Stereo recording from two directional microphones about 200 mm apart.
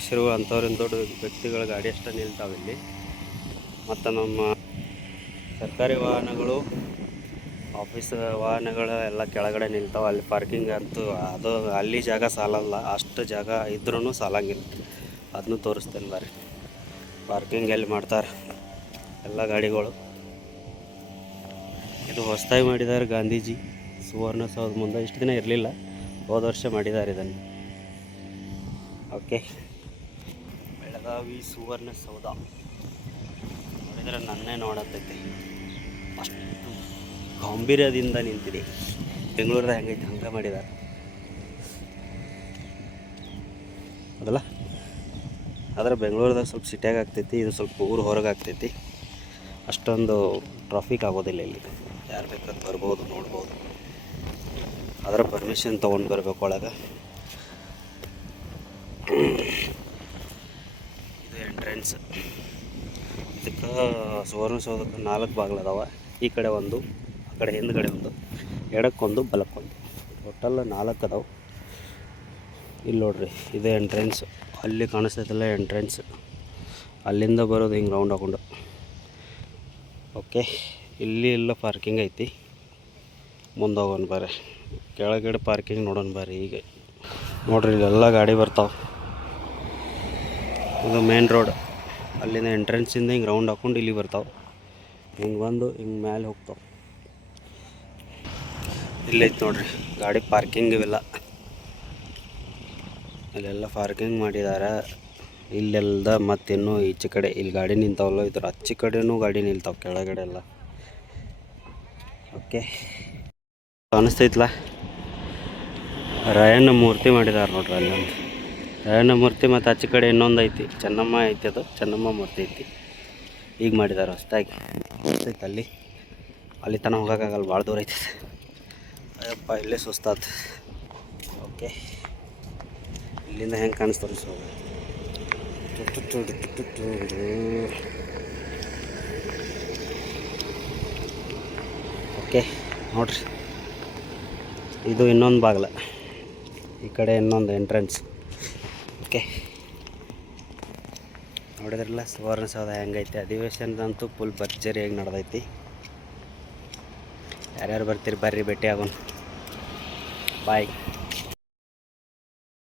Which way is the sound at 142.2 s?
Centre (ahead or behind).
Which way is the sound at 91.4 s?
55° right (ahead or behind).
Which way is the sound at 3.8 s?
5° left (ahead or behind).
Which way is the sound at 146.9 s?
5° left (ahead or behind).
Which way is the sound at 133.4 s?
5° right (ahead or behind).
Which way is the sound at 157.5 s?
Centre (ahead or behind).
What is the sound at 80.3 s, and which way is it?
Speech, 15° right (ahead or behind).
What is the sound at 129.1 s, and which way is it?
Speech, centre (ahead or behind).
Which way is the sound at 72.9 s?
20° left (ahead or behind).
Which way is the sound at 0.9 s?
40° right (ahead or behind).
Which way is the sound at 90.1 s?
60° right (ahead or behind).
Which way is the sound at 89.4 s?
35° right (ahead or behind).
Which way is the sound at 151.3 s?
5° right (ahead or behind).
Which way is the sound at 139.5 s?
35° right (ahead or behind).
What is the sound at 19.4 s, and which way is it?
Speech, centre (ahead or behind).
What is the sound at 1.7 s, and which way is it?
Speech, centre (ahead or behind).